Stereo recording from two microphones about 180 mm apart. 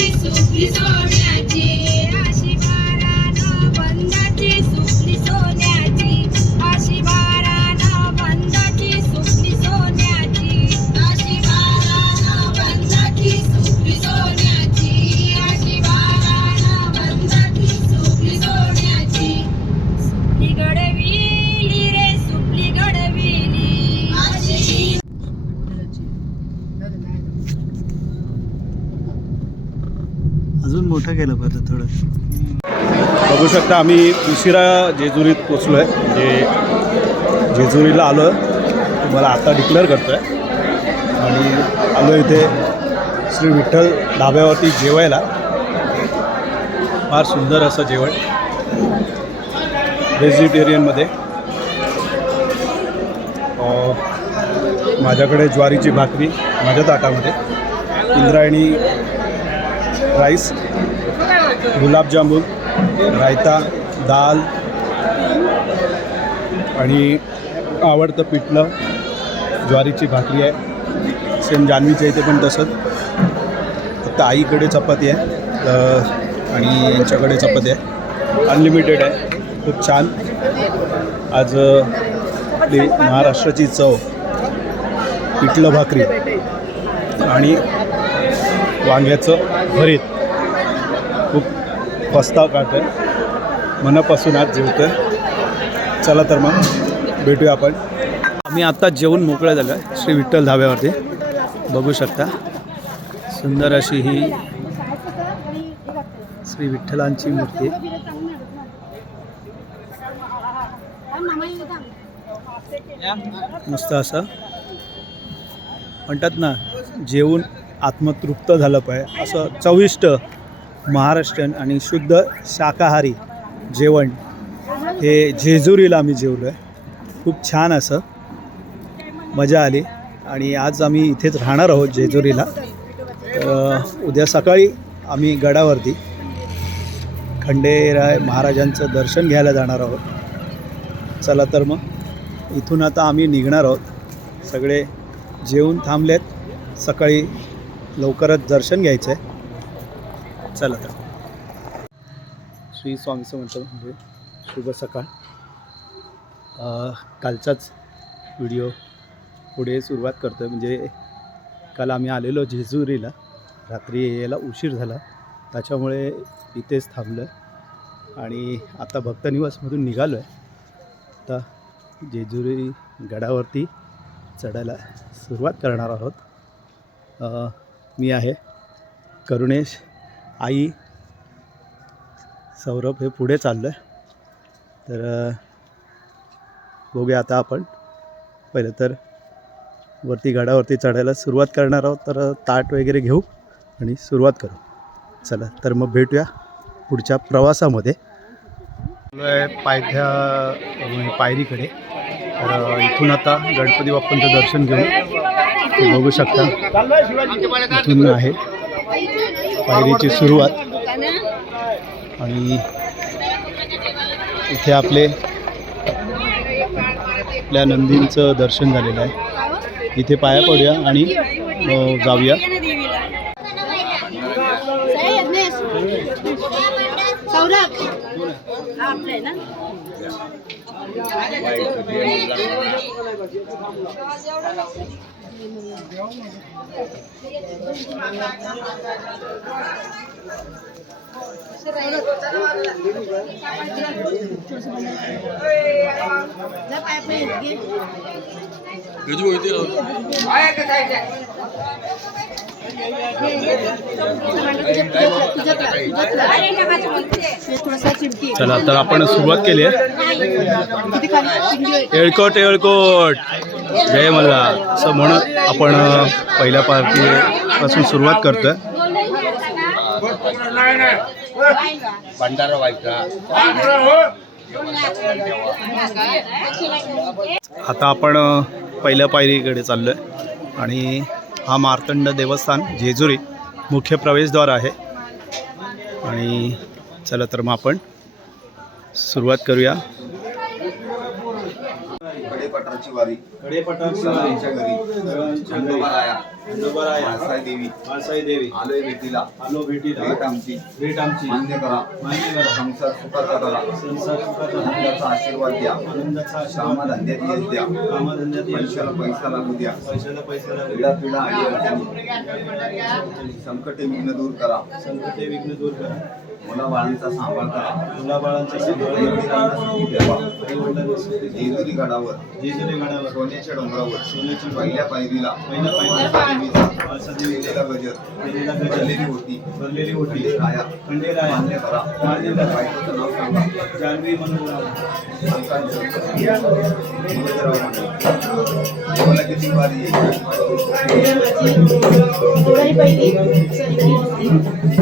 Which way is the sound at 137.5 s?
15° right (ahead or behind).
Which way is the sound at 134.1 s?
20° right (ahead or behind).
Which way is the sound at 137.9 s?
20° right (ahead or behind).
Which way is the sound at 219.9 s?
Centre (ahead or behind).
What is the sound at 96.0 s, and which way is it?
A man's voice, 15° right (ahead or behind).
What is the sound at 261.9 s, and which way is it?
Speech, centre (ahead or behind).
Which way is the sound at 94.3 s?
15° right (ahead or behind).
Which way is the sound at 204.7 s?
Centre (ahead or behind).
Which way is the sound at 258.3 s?
Centre (ahead or behind).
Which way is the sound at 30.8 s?
20° left (ahead or behind).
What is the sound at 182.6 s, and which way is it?
Speech, 10° right (ahead or behind).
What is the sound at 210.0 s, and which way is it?
Speech, 5° left (ahead or behind).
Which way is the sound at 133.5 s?
5° right (ahead or behind).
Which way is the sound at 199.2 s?
20° left (ahead or behind).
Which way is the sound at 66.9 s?
30° left (ahead or behind).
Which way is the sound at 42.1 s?
15° right (ahead or behind).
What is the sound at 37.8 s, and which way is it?
Speech, 15° right (ahead or behind).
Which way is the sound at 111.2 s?
25° left (ahead or behind).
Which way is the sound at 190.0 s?
15° right (ahead or behind).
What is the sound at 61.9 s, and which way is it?
A man's voice, 30° right (ahead or behind).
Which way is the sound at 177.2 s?
10° left (ahead or behind).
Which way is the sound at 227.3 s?
40° left (ahead or behind).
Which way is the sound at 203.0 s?
20° left (ahead or behind).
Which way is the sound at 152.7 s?
5° left (ahead or behind).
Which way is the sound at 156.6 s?
5° left (ahead or behind).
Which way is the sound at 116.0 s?
10° right (ahead or behind).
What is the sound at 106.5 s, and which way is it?
Speech, 10° left (ahead or behind).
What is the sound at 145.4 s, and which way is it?
Speech, 25° right (ahead or behind).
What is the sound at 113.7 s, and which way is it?
Speech, 5° right (ahead or behind).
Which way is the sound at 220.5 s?
20° right (ahead or behind).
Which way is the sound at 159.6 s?
5° left (ahead or behind).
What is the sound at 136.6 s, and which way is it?
Mechanisms, 70° left (ahead or behind).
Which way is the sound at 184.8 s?
10° right (ahead or behind).